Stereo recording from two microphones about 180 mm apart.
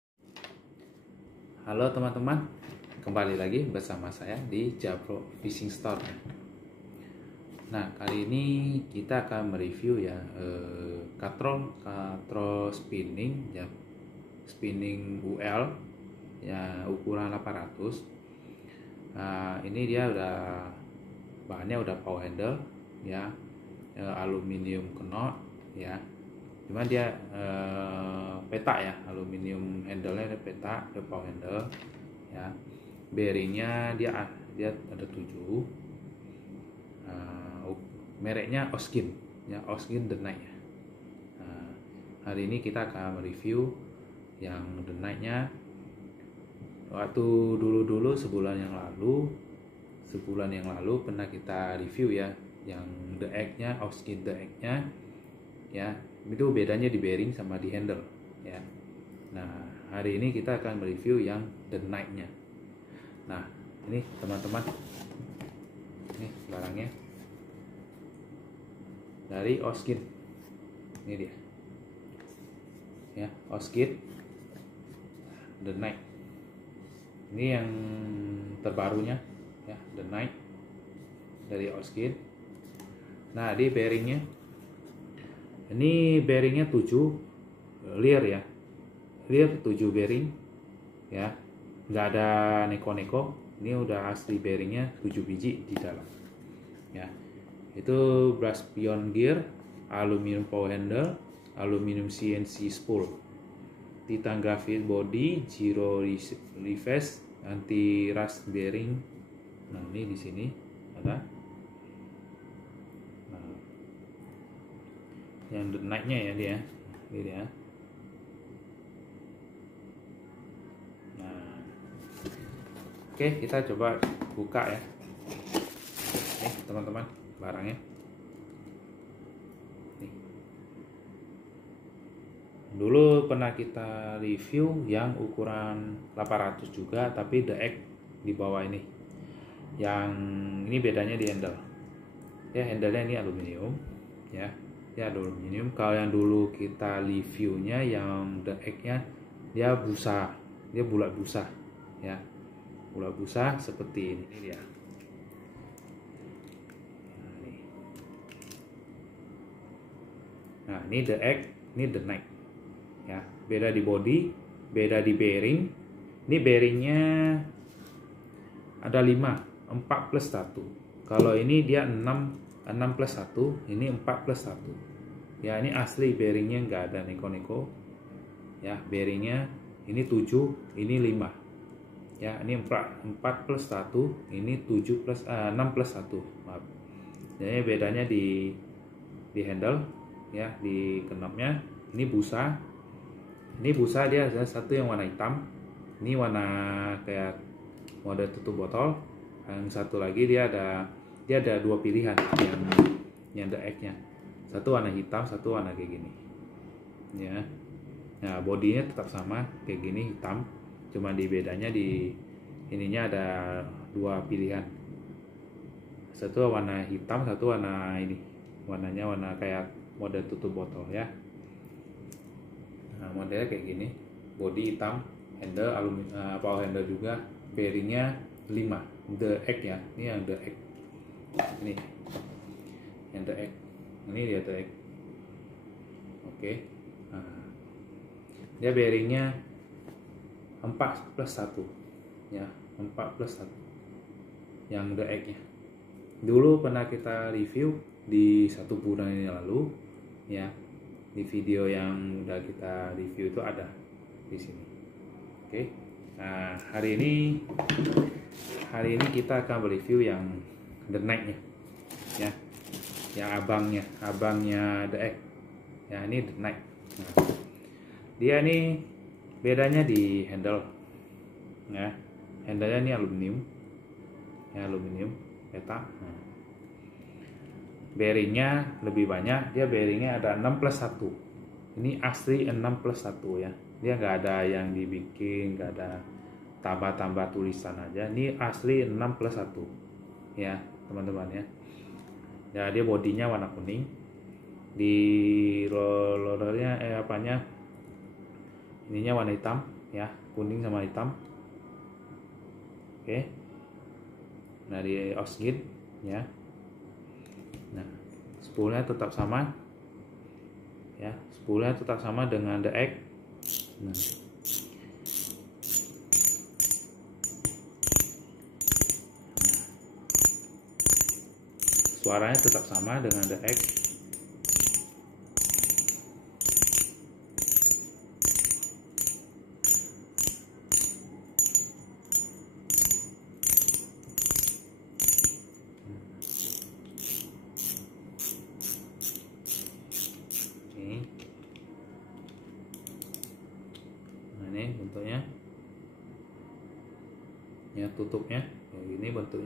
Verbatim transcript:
Halo teman-teman, kembali lagi bersama saya di Japro Fishing Store. Nah, kali ini kita akan mereview ya eh, katrol katrol spinning ya, spinning U L ya, ukuran delapan ratus. Nah, ini dia udah bahannya udah power handle ya, eh, aluminium knot ya. Cuman dia eh, peta ya, aluminium handle-nya ada peta, ada power handle ya. Bearingnya dia dia ada tujuh. Uh, mereknya Oskin ya, Oskin The Night ya. Nah, hari ini kita akan mereview yang The Night-nya. Waktu dulu-dulu sebulan yang lalu, sebulan yang lalu pernah kita review ya, yang The Egg-nya, Oskin The Egg-nya ya. Itu bedanya di bearing sama di handle ya. Nah, hari ini kita akan mereview yang The Night-nya. Nah, ini teman-teman, ini barangnya dari Oskin. Ini dia ya, Oskin The Night. Ini yang terbarunya ya, The Night dari Oskin. Nah, di bearingnya, ini bearingnya tujuh leer ya, leer tujuh bearing ya, nggak ada neko-neko. Ini udah asli bearingnya tujuh biji di dalam ya. Itu brass pion gear, aluminium power handle, aluminium C N C spool, titan graphite body, zero reface, anti rust bearing. Nah, ini di sini ada. Nah, yang naiknya ya dia, ini dia. Nah, oke, kita coba buka ya. Nih teman-teman, barangnya. Nih. Dulu pernah kita review yang ukuran delapan ratus juga, tapi The Egg di bawah ini. Yang ini bedanya di handle. Ya, handle-nya ini aluminium ya. Ya, aluminium. Kalau yang dulu kita reviewnya yang The Egg-nya dia busa, dia bulat busa ya, bulat busa seperti ini, ini dia. Nah, ini. Nah, ini The Egg, ini The Night ya. Beda di body, beda di bearing. Ini bearingnya ada lima, empat plus satu. Kalau ini dia enam enam plus satu, ini empat plus satu ya. Ini asli bearingnya, nggak ada neko-neko ya. Bearingnya ini tujuh, ini lima ya. Ini empat plus satu, ini tujuh plus uh, enam plus satu, maaf. Jadi bedanya di di handle ya, di knobnya. Ini busa, ini busa dia ada satu yang warna hitam, ini warna kayak mode tutup botol. Yang satu lagi dia ada dia ada dua pilihan yang yang ada X-nya, satu warna hitam, satu warna kayak gini ya. Nah bodinya tetap sama kayak gini hitam, cuma di bedanya di ininya ada dua pilihan, satu warna hitam, satu warna ini warnanya warna kayak mode tutup botol ya. Nah modelnya kayak gini, body hitam, handle aluminium, uh, power handle juga, bearingnya lima, the X ya, ini yang the X, ini yang the X, ini dia the X. Oke, nah, dia bearingnya empat plus satu ya, empat plus satu yang the X nya. Dulu pernah kita review di satu bulan ini lalu ya, di video yang udah kita review itu ada di sini. Oke, nah hari ini hari ini kita akan mereview yang the neck nya ya, yang abangnya abangnya the X ya. Ini the neck. Nah, dia ini bedanya di handle ya, handle nya ini aluminium ya, aluminium peta. Nah, bearingnya lebih banyak, dia bearingnya ada enam plus satu, ini asli enam plus satu ya, dia nggak ada yang dibikin, nggak ada tambah-tambah tulisan aja, ini asli enam plus satu ya teman-teman ya. Ya dia bodinya warna kuning, di rollernya eh apanya ininya warna hitam ya, kuning sama hitam. Oke, nah di Osgit ya. Nah, spoolnya tetap sama ya, spoolnya tetap sama dengan the X. Nah, suaranya tetap sama dengan the X. Nah ini bentuknya ya, tutupnya kayak gini bentuknya.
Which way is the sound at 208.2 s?
10° left (ahead or behind).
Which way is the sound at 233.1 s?
10° left (ahead or behind).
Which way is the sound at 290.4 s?
5° left (ahead or behind).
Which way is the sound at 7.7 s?
Centre (ahead or behind).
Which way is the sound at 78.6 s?
5° left (ahead or behind).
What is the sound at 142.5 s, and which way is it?
Speech, 5° left (ahead or behind).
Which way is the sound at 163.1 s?
10° left (ahead or behind).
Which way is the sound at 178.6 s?
10° left (ahead or behind).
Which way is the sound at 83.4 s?
5° left (ahead or behind).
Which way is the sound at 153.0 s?
5° left (ahead or behind).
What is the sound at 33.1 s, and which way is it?
Speech, 10° left (ahead or behind).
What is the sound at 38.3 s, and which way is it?
Speech, 5° left (ahead or behind).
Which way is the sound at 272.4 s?
10° left (ahead or behind).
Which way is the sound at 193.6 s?
10° left (ahead or behind).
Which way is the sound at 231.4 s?
40° right (ahead or behind).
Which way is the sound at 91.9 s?
Centre (ahead or behind).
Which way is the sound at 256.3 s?
Centre (ahead or behind).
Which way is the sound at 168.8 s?
10° left (ahead or behind).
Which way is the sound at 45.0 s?
5° left (ahead or behind).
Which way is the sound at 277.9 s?
5° left (ahead or behind).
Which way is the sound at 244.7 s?
15° left (ahead or behind).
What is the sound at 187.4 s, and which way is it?
Speech, 10° left (ahead or behind).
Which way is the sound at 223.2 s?
15° left (ahead or behind).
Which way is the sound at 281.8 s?
Centre (ahead or behind).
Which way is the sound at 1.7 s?
10° left (ahead or behind).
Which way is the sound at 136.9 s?
5° left (ahead or behind).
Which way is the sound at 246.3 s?
15° left (ahead or behind).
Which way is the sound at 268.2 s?
5° left (ahead or behind).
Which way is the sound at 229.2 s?
15° left (ahead or behind).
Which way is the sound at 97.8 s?
Centre (ahead or behind).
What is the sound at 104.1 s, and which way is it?
Speech, centre (ahead or behind).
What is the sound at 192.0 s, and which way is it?
Speech, 10° left (ahead or behind).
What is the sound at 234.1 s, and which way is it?
Speech, 20° left (ahead or behind).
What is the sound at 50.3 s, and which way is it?
Speech, 10° left (ahead or behind).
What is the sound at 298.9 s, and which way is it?
Speech, 5° left (ahead or behind).